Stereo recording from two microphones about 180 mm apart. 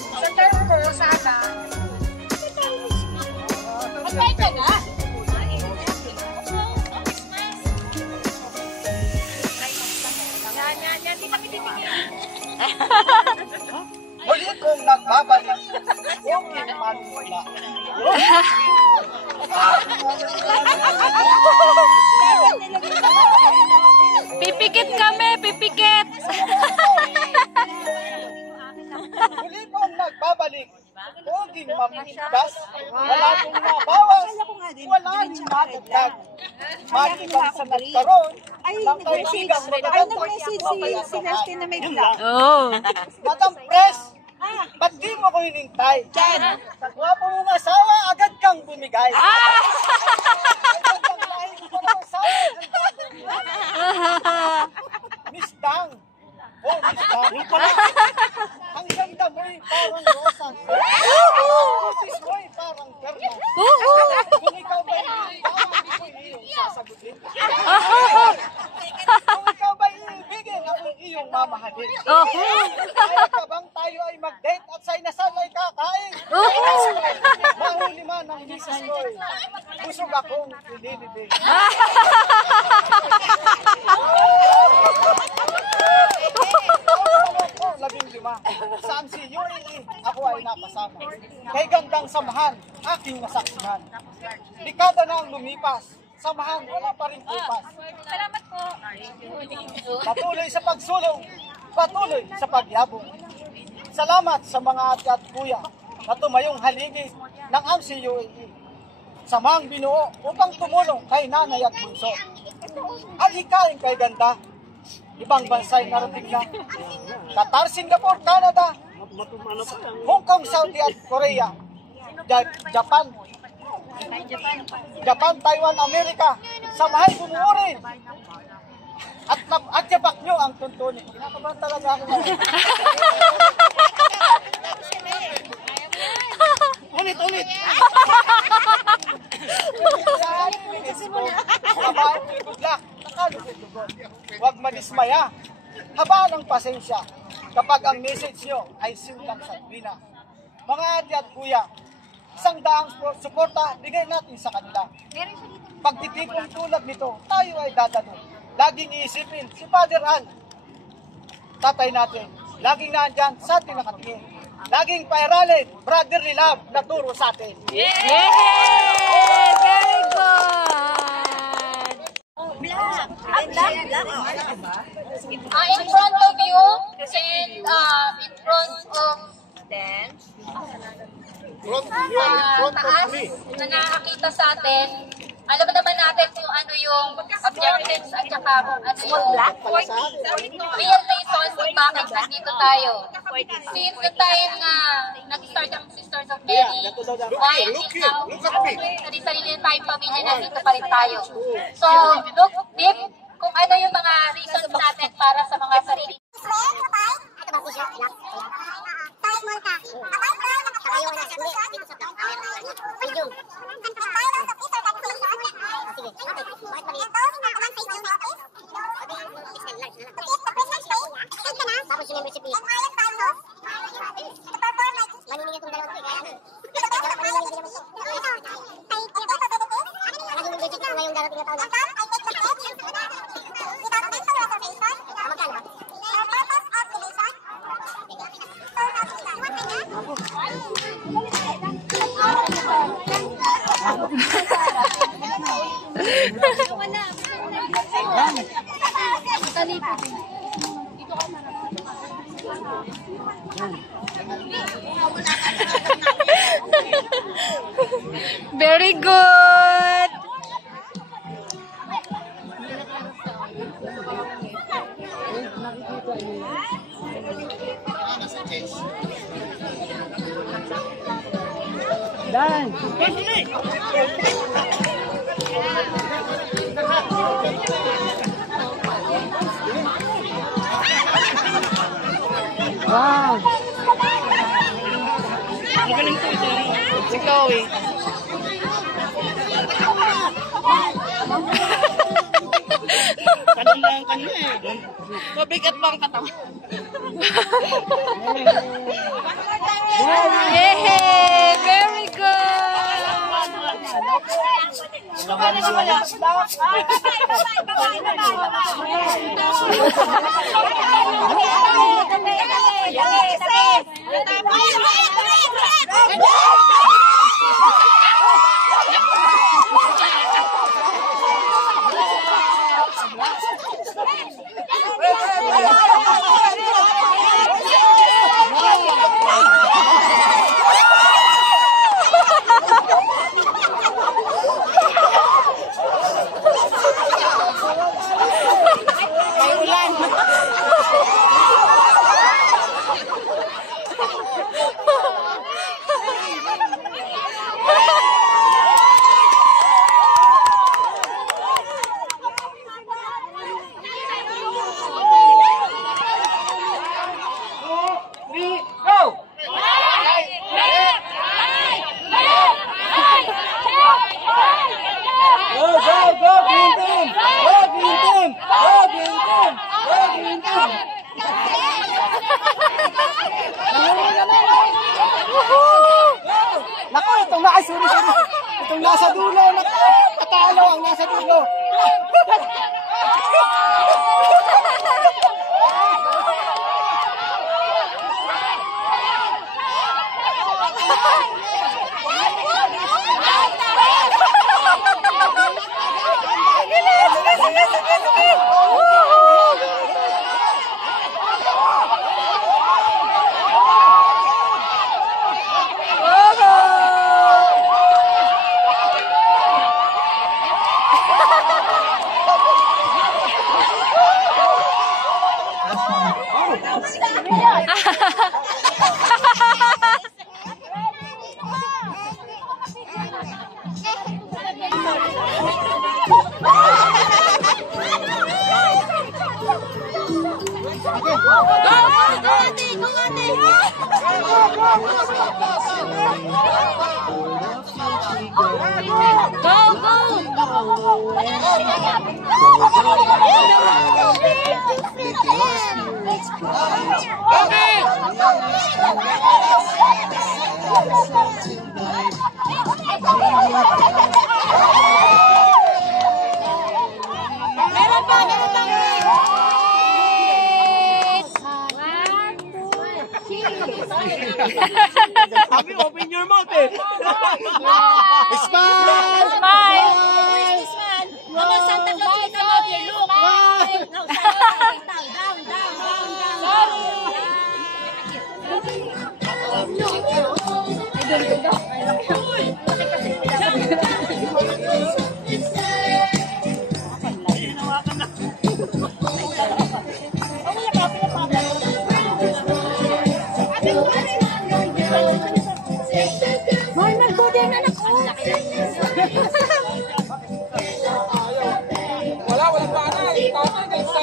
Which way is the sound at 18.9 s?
55° right (ahead or behind).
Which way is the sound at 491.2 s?
40° right (ahead or behind).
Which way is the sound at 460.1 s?
55° right (ahead or behind).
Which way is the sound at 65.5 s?
45° right (ahead or behind).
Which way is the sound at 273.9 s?
70° right (ahead or behind).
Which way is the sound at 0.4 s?
55° right (ahead or behind).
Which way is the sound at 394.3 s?
10° left (ahead or behind).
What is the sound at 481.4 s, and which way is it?
Music, 70° right (ahead or behind).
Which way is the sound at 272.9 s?
80° right.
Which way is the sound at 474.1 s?
10° right (ahead or behind).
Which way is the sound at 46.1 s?
55° right (ahead or behind).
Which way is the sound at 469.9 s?
70° right (ahead or behind).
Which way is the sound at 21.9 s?
65° right (ahead or behind).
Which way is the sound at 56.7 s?
60° right (ahead or behind).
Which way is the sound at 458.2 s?
70° right (ahead or behind).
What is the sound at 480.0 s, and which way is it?
Music, 40° right (ahead or behind).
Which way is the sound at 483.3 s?
70° right (ahead or behind).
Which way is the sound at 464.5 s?
5° right (ahead or behind).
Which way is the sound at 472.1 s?
30° right (ahead or behind).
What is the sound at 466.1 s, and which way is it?
Speech, 45° left (ahead or behind).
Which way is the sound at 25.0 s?
Centre (ahead or behind).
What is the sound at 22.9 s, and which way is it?
Snicker, 60° right (ahead or behind).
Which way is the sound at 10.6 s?
60° right (ahead or behind).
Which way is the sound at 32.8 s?
60° right (ahead or behind).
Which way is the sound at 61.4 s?
30° right (ahead or behind).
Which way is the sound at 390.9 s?
20° left (ahead or behind).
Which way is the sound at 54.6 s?
25° left (ahead or behind).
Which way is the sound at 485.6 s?
40° right (ahead or behind).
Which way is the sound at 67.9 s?
5° right (ahead or behind).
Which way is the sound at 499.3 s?
75° left (ahead or behind).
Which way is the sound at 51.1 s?
20° left (ahead or behind).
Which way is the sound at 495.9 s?
40° right (ahead or behind).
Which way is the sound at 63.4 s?
45° right (ahead or behind).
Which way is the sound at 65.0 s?
35° right (ahead or behind).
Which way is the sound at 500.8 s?
35° right (ahead or behind).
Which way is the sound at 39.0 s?
50° right (ahead or behind).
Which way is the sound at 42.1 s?
Centre (ahead or behind).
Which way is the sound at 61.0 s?
20° right (ahead or behind).